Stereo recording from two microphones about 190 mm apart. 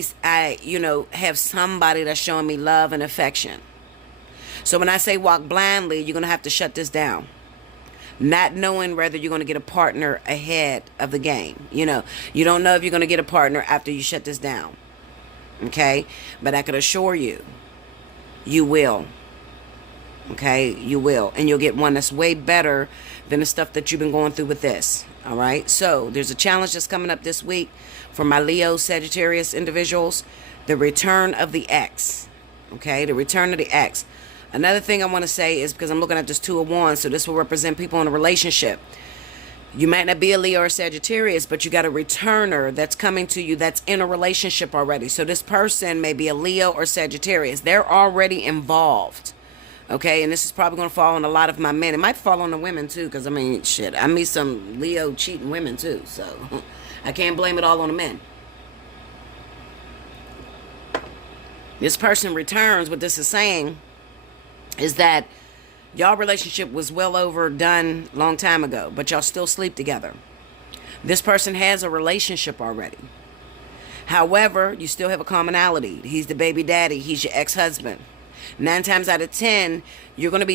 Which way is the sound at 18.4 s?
50° right (ahead or behind).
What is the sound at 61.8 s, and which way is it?
A man's voice, 60° right (ahead or behind).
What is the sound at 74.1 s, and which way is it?
A man's voice, 50° right (ahead or behind).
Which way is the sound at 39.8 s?
50° right (ahead or behind).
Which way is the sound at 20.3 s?
45° right (ahead or behind).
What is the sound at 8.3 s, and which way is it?
Speech, 50° right (ahead or behind).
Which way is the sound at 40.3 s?
50° right (ahead or behind).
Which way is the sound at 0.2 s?
55° right (ahead or behind).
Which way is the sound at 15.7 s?
50° right (ahead or behind).